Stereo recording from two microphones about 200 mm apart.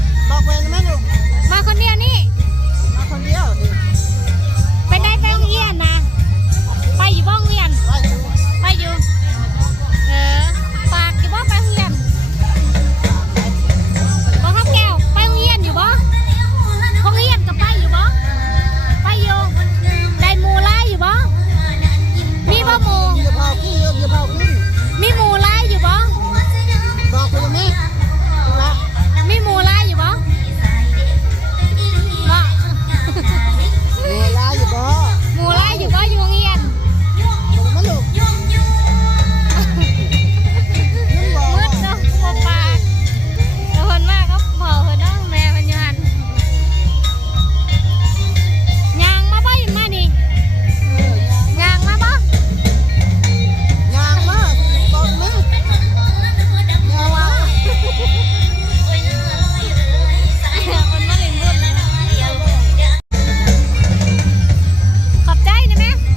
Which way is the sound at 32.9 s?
65° right (ahead or behind).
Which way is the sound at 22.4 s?
55° right (ahead or behind).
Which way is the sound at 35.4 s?
45° right (ahead or behind).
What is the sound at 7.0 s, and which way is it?
Music, 30° right (ahead or behind).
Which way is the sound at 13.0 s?
70° right (ahead or behind).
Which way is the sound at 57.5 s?
70° right (ahead or behind).